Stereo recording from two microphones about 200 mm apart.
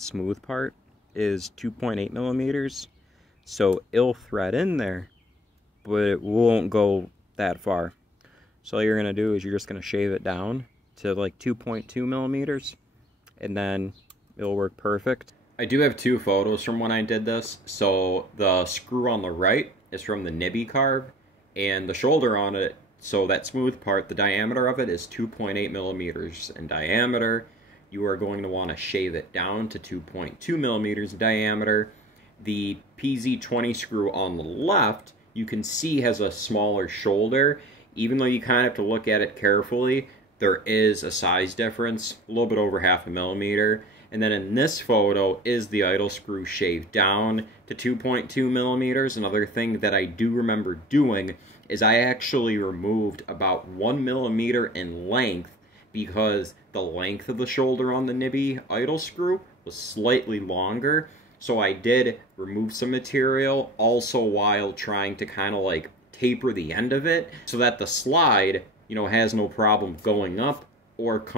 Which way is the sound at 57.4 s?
45° left (ahead or behind).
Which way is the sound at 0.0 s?
Centre (ahead or behind).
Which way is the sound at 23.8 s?
50° left (ahead or behind).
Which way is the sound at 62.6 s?
45° left (ahead or behind).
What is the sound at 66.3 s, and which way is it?
Speech, 45° left (ahead or behind).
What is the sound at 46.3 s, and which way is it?
Speech, 25° left (ahead or behind).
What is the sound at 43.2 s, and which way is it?
Speech, 45° left (ahead or behind).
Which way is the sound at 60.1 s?
40° left (ahead or behind).